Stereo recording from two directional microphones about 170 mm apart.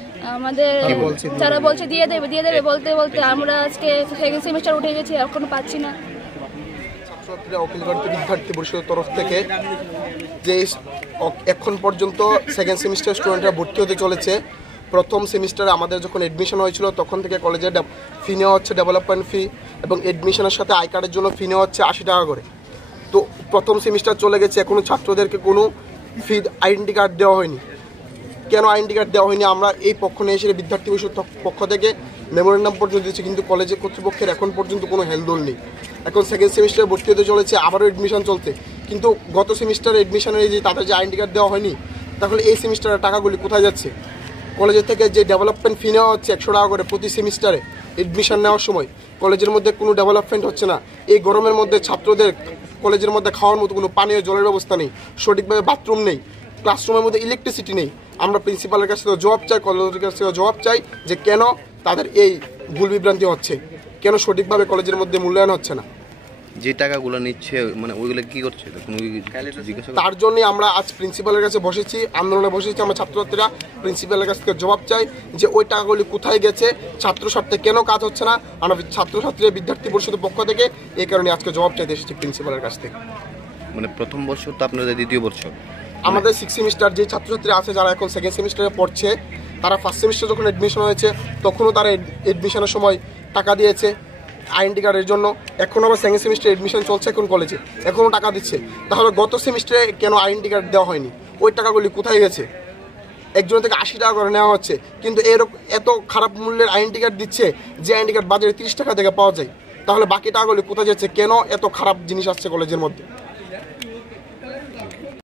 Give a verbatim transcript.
আমাদের যারা বলছে দিয়ে দেবে দিয়ে দেবে বলতে বলতে আমরা আজকে সেকেন্ড সেমিস্টার উঠে গেছি, এখনো পাচ্ছি না। ছাত্রছাত্রীরা অখিল ভারতীয় বিদ্যার্থী পরিষদের তরফ থেকে যে এখন পর্যন্ত সেকেন্ড সেমিস্টার স্টুডেন্টরা ভর্তি হতে চলেছে, প্রথম সেমিস্টারে আমাদের যখন এডমিশন হয়েছিল তখন থেকে কলেজের ফি নেওয়া হচ্ছে ডেভেলপমেন্ট ফি, এবং এডমিশনের সাথে আই কার্ডের জন্য ফি নেওয়া হচ্ছে আশি টাকা করে। তো প্রথম সেমিস্টার চলে গেছে, এখনও ছাত্রদেরকে কোনো ফি আইডেন্টি কার্ড দেওয়া হয়নি। কেন আইডেন্টি কার্ড দেওয়া হয়নি আমরা এই পক্ষ নিয়ে এসে বিদ্যার্থী পরিষদ পক্ষ থেকে মেমোরেন্ডাম পর্যন্ত দিচ্ছি, কিন্তু কলেজের কর্তৃপক্ষের এখন পর্যন্ত কোনো হেলদোল নেই। এখন সেকেন্ড সেমিস্টারে ভর্তি হতে চলেছে, আবারও এডমিশন চলছে, কিন্তু গত সেমিস্টারে এডমিশনের যে তাদের যে আইডেন্টি কার্ড দেওয়া হয়নি, তাহলে এই সেমিস্টারের টাকাগুলি কোথায় যাচ্ছে? কলেজের থেকে যে ডেভেলপমেন্ট ফি নেওয়া হচ্ছে একশো টাকা করে প্রতি সেমিস্টারে এডমিশন নেওয়ার সময়, কলেজের মধ্যে কোনো ডেভেলপমেন্ট হচ্ছে না। এই গরমের মধ্যে ছাত্রদের কলেজের মধ্যে খাওয়ার মতো কোনো পানীয় জলের ব্যবস্থা নেই, সঠিকভাবে বাথরুম নেই, ক্লাসরুমের মধ্যে ইলেকট্রিসিটি নেই। আমরা প্রিন্সিপালের কাছে জবাব চাই, কলেজের কাছে জবাব চাই যে কেন তাদের এই ভুল বিভ্রান্তি হচ্ছে, কেন সঠিকভাবে কলেজের মধ্যে মূল্যায়ন হচ্ছে না। যে টাকাগুলো নিচ্ছে মানে ওইগুলো কি করছে তার জন্য আমরা আজ প্রিন্সিপালের কাছে বসেছি, আন্দোলনে বসেছি। আমরা ছাত্রছাত্রীরা প্রিন্সিপালের কাছ থেকে জবাব চাই যে ওই টাকাগুলি কোথায় গেছে, ছাত্র স্বার্থে কেন কাজ হচ্ছে না। আমরা ছাত্রছাত্রীরা বিদ্যার্থী পরিষদের পক্ষ থেকে এই কারণে আজকে জবাব চাইতে এসেছি প্রিন্সিপালের কাছ থেকে। মানে প্রথম বর্ষ তো আপনাদের দ্বিতীয় বর্ষ, আমাদের সিক্স সেমিস্টার যে ছাত্রছাত্রী আছে যারা এখন সেকেন্ড সেমিস্টারে পড়ছে, তারা ফার্স্ট সেমিস্টার যখন এডমিশন হয়েছে তখনও তারা এডমিশনের সময় টাকা দিয়েছে আইডেন্টি কার্ডের জন্য। এখন আবার সেকেন্ড সেমিস্টার এডমিশন চলছে এখন কলেজে, এখনও টাকা দিচ্ছে। তাহলে গত সেমিস্টারে কেন আইডেন্টি কার্ড দেওয়া হয়নি? ওই টাকাগুলি কোথায় গেছে? একজনের থেকে আশি টাকা করে নেওয়া হচ্ছে, কিন্তু এরকম এত খারাপ মূল্যের আইডেন্টি কার্ড দিচ্ছে যে আইডেন্টি কার্ড বাজারে তিরিশ টাকা থেকে পাওয়া যায়। তাহলে বাকি টাকাগুলি কোথায় যাচ্ছে? কেন এত খারাপ জিনিস আসছে কলেজের মধ্যে?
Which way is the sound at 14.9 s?
30° left (ahead or behind).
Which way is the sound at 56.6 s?
30° left (ahead or behind).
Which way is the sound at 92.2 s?
30° left (ahead or behind).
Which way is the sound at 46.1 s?
30° left (ahead or behind).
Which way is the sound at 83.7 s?
10° right (ahead or behind).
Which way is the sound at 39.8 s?
30° left (ahead or behind).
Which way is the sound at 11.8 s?
25° left (ahead or behind).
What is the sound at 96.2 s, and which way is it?
A man's voice, 35° left (ahead or behind).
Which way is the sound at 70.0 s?
30° left (ahead or behind).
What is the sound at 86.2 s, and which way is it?
A man's voice, 10° left (ahead or behind).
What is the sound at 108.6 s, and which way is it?
A man's voice, 30° left (ahead or behind).